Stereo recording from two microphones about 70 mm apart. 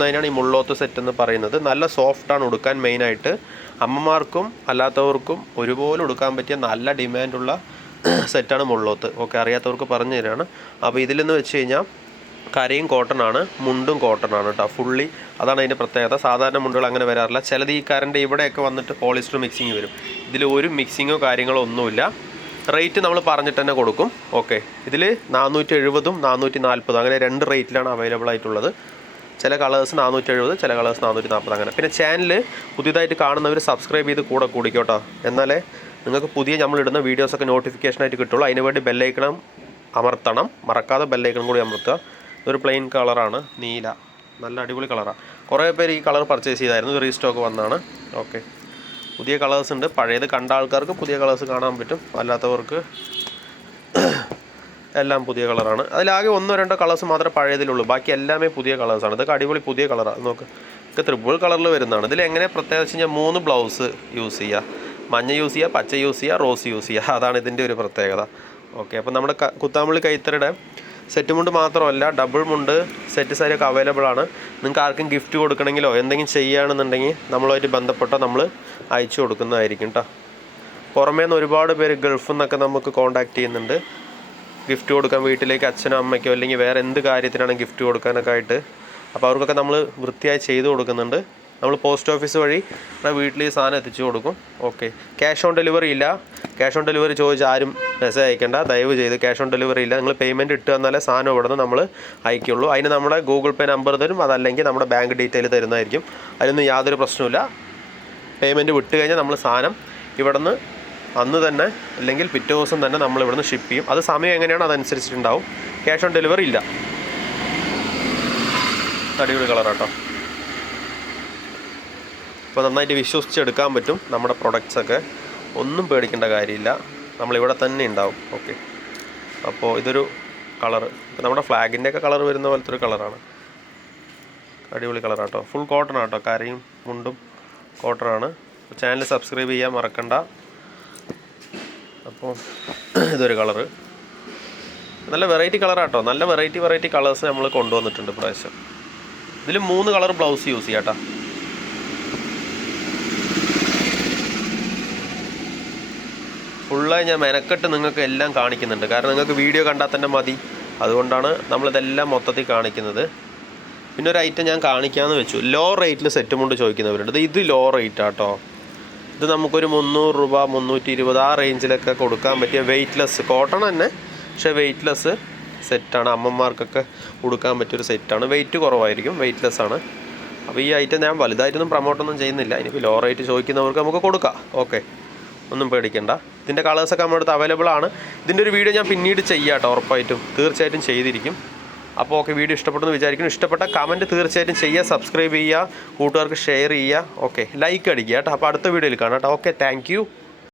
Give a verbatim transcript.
അതിനാണ് ഈ മുള്ളോത്ത് സെറ്റ് എന്ന് പറയുന്നത്. നല്ല സോഫ്റ്റാണ് ഉടുക്കാൻ. മെയിനായിട്ട് അമ്മമാർക്കും അല്ലാത്തവർക്കും ഒരുപോലെ ഉടുക്കാൻ പറ്റിയ നല്ല ഡിമാൻഡുള്ള സെറ്റാണ് മുള്ളോത്ത്. ഓക്കെ, അറിയാത്തവർക്ക് പറഞ്ഞു തരാണ്. അപ്പോൾ ഇതിലെന്ന് വെച്ച് കഴിഞ്ഞാൽ കരയും കോട്ടൺ ആണ്, മുണ്ടും കോട്ടൺ ആണ് കേട്ടോ, ഫുള്ളി. അതാണ് അതിൻ്റെ പ്രത്യേകത. സാധാരണ മുണ്ടുകൾ അങ്ങനെ വരാറില്ല. ചിലത് ഈ കരൻ്റെ ഇവിടെയൊക്കെ വന്നിട്ട് പോളിസ്റ്റർ മിക്സിങ് വരും. ഇതിൽ ഒരു മിക്സിങ്ങോ കാര്യങ്ങളോ ഒന്നുമില്ല. റേറ്റ് നമ്മൾ പറഞ്ഞിട്ട് തന്നെ കൊടുക്കും. ഓക്കെ, ഇതിൽ നാനൂറ്റി എഴുപതും നാനൂറ്റി നാൽപ്പതും അങ്ങനെ രണ്ട് റേറ്റിലാണ് അവൈലബിൾ ആയിട്ടുള്ളത്. ചില കളേഴ്സ് നാനൂറ്റി എഴുപത്, ചില കളേഴ്സ് നാനൂറ്റി നാൽപ്പത് അങ്ങനെ. പിന്നെ ചാനൽ പുതിയതായിട്ട് കാണുന്നവർ സബ്സ്ക്രൈബ് ചെയ്ത് കൂടെ കൂടിക്കോട്ടോ. എന്നാലേ നിങ്ങൾക്ക് പുതിയ നമ്മളിടുന്ന വീഡിയോസൊക്കെ നോട്ടിഫിക്കേഷനായിട്ട് കിട്ടുള്ളൂ. അതിനുവേണ്ടി ബെല്ലൈക്കണം അമർത്തണം, മറക്കാതെ ബെല്ലൈക്കണം കൂടി അമർത്തുക. ഇതൊരു പ്ലെയിൻ കളറാണ്, നീല, നല്ല അടിപൊളി കളറാണ്. കുറേ പേര് ഈ കളർ പർച്ചേസ് ചെയ്തായിരുന്നു, ഇത് റീസ്റ്റോക്ക് വന്നതാണ്. ഓക്കെ, പുതിയ കളേഴ്സ് ഉണ്ട്. പഴയത് കണ്ട ആൾക്കാർക്ക് പുതിയ കളേഴ്സ് കാണാൻ പറ്റും, അല്ലാത്തവർക്ക് എല്ലാം പുതിയ കളറാണ്. അതിലാകെ ഒന്നോ രണ്ടോ കളേഴ്സ് മാത്രമേ പഴയതിലുള്ളൂ, ബാക്കി എല്ലാമേ പുതിയ കളേഴ്സാണ്. ഇതൊക്കെ അടിപൊളി പുതിയ കളറാണ്. നോക്ക്, ഇതൊക്കെ ത്രിബിൾ കളറിൽ വരുന്നതാണ്. ഇതിൽ എങ്ങനെ പ്രത്യേകത വെച്ച് കഴിഞ്ഞാൽ മൂന്ന് ബ്ലൗസ് യൂസ് ചെയ്യുക, മഞ്ഞ യൂസ് ചെയ്യുക, പച്ച യൂസ് ചെയ്യുക, റോസ് യൂസ് ചെയ്യുക. അതാണ് ഇതിൻ്റെ ഒരു പ്രത്യേകത. ഓക്കെ, അപ്പോൾ നമ്മുടെ കുത്താമ്പുള്ളി കൈത്തറിയുടെ സെറ്റ് മുണ്ട് മാത്രമല്ല, ഡബിൾ മുണ്ട് സെറ്റ് സാരിയൊക്കെ അവൈലബിൾ ആണ്. നിങ്ങൾക്ക് ആർക്കും ഗിഫ്റ്റ് കൊടുക്കണമെങ്കിലോ എന്തെങ്കിലും ചെയ്യുകയാണെന്നുണ്ടെങ്കിൽ നമ്മളുമായിട്ട് ബന്ധപ്പെട്ടോ നമ്മൾ അയച്ചു കൊടുക്കുന്നതായിരിക്കും കേട്ടോ. പുറമേ നിന്ന് ഒരുപാട് പേര് ഗൾഫിൽ നിന്നൊക്കെ നമുക്ക് കോൺടാക്റ്റ് ചെയ്യുന്നുണ്ട്. ഗിഫ്റ്റ് കൊടുക്കാൻ വീട്ടിലേക്ക് അച്ഛനോ അമ്മയ്ക്കോ അല്ലെങ്കിൽ വേറെ എന്ത് കാര്യത്തിനാണ് ഗിഫ്റ്റ് കൊടുക്കാനൊക്കെ ആയിട്ട്. അപ്പോൾ അവർക്കൊക്കെ നമ്മൾ വൃത്തിയായി ചെയ്ത് കൊടുക്കുന്നുണ്ട്. നമ്മൾ പോസ്റ്റ് ഓഫീസ് വഴി നമ്മുടെ വീട്ടിൽ ഈ സാധനം എത്തിച്ചു കൊടുക്കും. ഓക്കെ, ക്യാഷ് ഓൺ ഡെലിവറി ഇല്ല. ക്യാഷ് ഓൺ ഡെലിവറി ചോദിച്ചാൽ ആരും മെസ്സേജ് അയക്കേണ്ട, ദയവ് ചെയ്ത്. ക്യാഷ് ഓൺ ഡെലിവറി ഇല്ല. നിങ്ങൾ പേയ്മെൻറ്റ് ഇട്ട് തന്നാലേ സാധനം ഇവിടെ നിന്ന് നമ്മൾ അയക്കുള്ളൂ. അതിന് നമ്മുടെ ഗൂഗിൾ പേ നമ്പർ തരും, അതല്ലെങ്കിൽ നമ്മുടെ ബാങ്ക് ഡീറ്റെയിൽ തരുന്നതായിരിക്കും. അതിനൊന്നും യാതൊരു പ്രശ്നവുമില്ല. പേയ്മെൻറ്റ് വിട്ട് കഴിഞ്ഞാൽ നമ്മൾ സാധനം ഇവിടെ നിന്ന് അന്ന് തന്നെ അല്ലെങ്കിൽ പിറ്റേ ദിവസം തന്നെ നമ്മൾ ഇവിടെ നിന്ന് ഷിപ്പ് ചെയ്യും. അത് സമയം എങ്ങനെയാണ് അതനുസരിച്ചിട്ടുണ്ടാവും. ക്യാഷ് ഓൺ ഡെലിവറി ഇല്ല. അടിപൊളി കളറാട്ടോ. അപ്പോൾ നന്നായിട്ട് വിശ്വസിച്ചെടുക്കാൻ പറ്റും നമ്മുടെ പ്രൊഡക്ട്സൊക്കെ. ഒന്നും പേടിക്കേണ്ട കാര്യമില്ല, നമ്മളിവിടെ തന്നെ ഉണ്ടാവും. ഓക്കെ, അപ്പോൾ ഇതൊരു കളറ് ഇപ്പോൾ നമ്മുടെ ഫ്ലാഗിൻ്റെയൊക്കെ കളർ വരുന്ന പോലത്തെ ഒരു കളറാണ്. അടിപൊളി കളറാട്ടോ. ഫുൾ കോട്ടൺ ആട്ടോ, കരയും മുണ്ടും കോട്ടണാണ്. ചാനൽ സബ്സ്ക്രൈബ് ചെയ്യാൻ മറക്കണ്ട. അപ്പോൾ ഇതൊരു കളറ്, നല്ല വെറൈറ്റി കളറാട്ടോ. നല്ല വെറൈറ്റി വെറൈറ്റി കളേഴ്സ് നമ്മൾ കൊണ്ടുവന്നിട്ടുണ്ട് പ്രാവശ്യം. ഇതിൽ മൂന്ന് കളർ ബ്ലൗസ് യൂസ് ചെയ്യാം കേട്ടോ. ഫുള്ളായി ഞാൻ മെനക്കെട്ട് നിങ്ങൾക്ക് എല്ലാം കാണിക്കുന്നുണ്ട്. കാരണം നിങ്ങൾക്ക് വീഡിയോ കണ്ടാൽ തന്നെ മതി, അതുകൊണ്ടാണ് നമ്മളിതെല്ലാം മൊത്തത്തിൽ കാണിക്കുന്നത്. പിന്നെ ഒരു ഐറ്റം ഞാൻ കാണിക്കാമെന്ന് വെച്ചു. ലോ റേറ്റിൽ സെറ്റ് മുണ്ട് ചോദിക്കുന്നവരുണ്ട്. ഇത് ലോ റേറ്റ് ആട്ടോ. ഇത് നമുക്കൊരു മുന്നൂറ് രൂപ, മുന്നൂറ്റി ഇരുപത് ആ റേഞ്ചിലൊക്കെ കൊടുക്കാൻ പറ്റിയ വെയ്റ്റ്ലെസ് കോട്ടൺ തന്നെ, പക്ഷേ വെയ്റ്റ്ലെസ് സെറ്റാണ്. അമ്മമാർക്കൊക്കെ കൊടുക്കാൻ പറ്റിയൊരു സെറ്റാണ്. വെയിറ്റ് കുറവായിരിക്കും, വെയ്റ്റ്ലെസ് ആണ്. അപ്പോൾ ഈ ഐറ്റം ഞാൻ വലുതായിട്ടൊന്നും പ്രൊമോട്ടൊന്നും ചെയ്യുന്നില്ല. ഇനിയിപ്പോൾ ലോ റേറ്റ് ചോദിക്കുന്നവർക്ക് നമുക്ക് കൊടുക്കാം. ഓക്കെ, ഒന്നും പേടിക്കണ്ട. ഇതിൻ്റെ കളേഴ്സൊക്കെ നമ്മുടെ അടുത്ത് അവൈലബിൾ ആണ്. ഇതിൻ്റെ ഒരു വീഡിയോ ഞാൻ പിന്നീട് ചെയ്യാം കേട്ടോ, ഉറപ്പായിട്ടും തീർച്ചയായിട്ടും ചെയ്തിരിക്കും. അപ്പോൾ ഓക്കെ, വീഡിയോ ഇഷ്ടപ്പെട്ടെന്ന് വിചാരിക്കുന്നു. ഇഷ്ടപ്പെട്ട കമൻറ്റ് തീർച്ചയായിട്ടും ചെയ്യുക, സബ്സ്ക്രൈബ് ചെയ്യുക, കൂട്ടുകാർക്ക് ഷെയർ ചെയ്യുക. ഓക്കെ, ലൈക്ക് അടിക്കുക കേട്ടോ. അപ്പോൾ അടുത്ത വീഡിയോയിൽ കാണാം കേട്ടോ. Okay, thank you.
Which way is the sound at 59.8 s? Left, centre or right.
Left.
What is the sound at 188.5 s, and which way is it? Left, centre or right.
Speech, left.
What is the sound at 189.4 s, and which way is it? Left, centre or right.
Speech, centre.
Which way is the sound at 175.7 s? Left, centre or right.
Left.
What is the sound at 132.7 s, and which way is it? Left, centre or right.
Speech, left.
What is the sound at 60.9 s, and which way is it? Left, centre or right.
Speech, left.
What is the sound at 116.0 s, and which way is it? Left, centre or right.
Speech, centre.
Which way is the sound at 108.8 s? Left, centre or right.
Left.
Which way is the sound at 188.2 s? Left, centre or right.
Left.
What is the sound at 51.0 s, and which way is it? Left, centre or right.
Speech, left.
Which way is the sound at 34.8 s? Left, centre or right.
Left.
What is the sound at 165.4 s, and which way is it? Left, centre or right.
Speech, centre.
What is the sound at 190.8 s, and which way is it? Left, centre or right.
Speech, left.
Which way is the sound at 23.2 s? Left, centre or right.
Left.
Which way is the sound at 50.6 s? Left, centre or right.
Left.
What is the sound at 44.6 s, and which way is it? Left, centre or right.
Speech, centre.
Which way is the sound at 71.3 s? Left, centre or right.
Left.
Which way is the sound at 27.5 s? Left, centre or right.
Left.